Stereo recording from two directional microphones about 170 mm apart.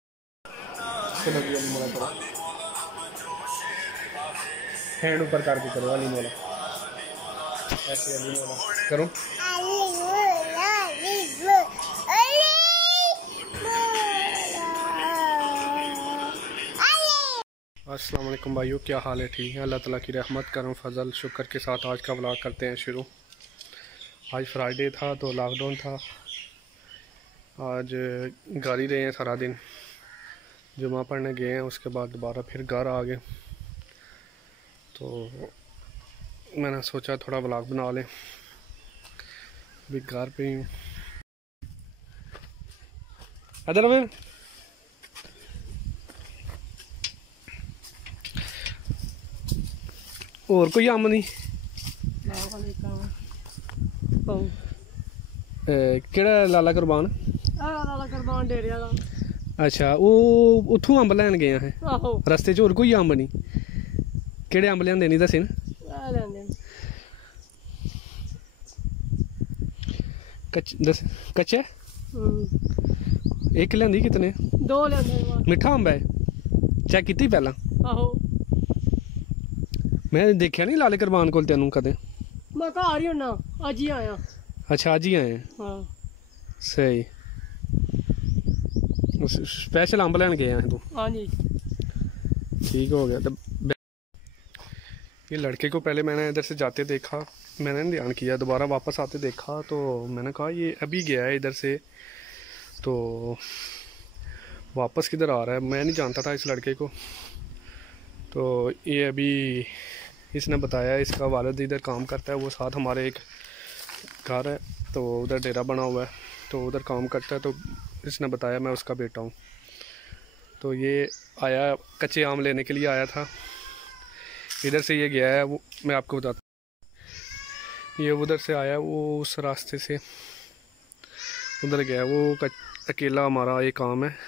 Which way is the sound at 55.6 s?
30° left (ahead or behind).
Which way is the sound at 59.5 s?
65° left (ahead or behind).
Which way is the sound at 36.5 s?
5° left (ahead or behind).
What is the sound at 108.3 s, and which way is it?
Speech, 5° left (ahead or behind).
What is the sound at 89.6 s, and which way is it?
Speech, 30° left (ahead or behind).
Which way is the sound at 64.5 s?
65° left (ahead or behind).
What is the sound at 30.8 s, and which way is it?
Speech, centre (ahead or behind).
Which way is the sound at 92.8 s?
25° left (ahead or behind).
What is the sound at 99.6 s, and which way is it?
Speech, 5° left (ahead or behind).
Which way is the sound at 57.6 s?
Centre (ahead or behind).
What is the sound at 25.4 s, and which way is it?
Speech, 5° right (ahead or behind).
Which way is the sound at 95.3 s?
10° left (ahead or behind).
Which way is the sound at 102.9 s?
5° left (ahead or behind).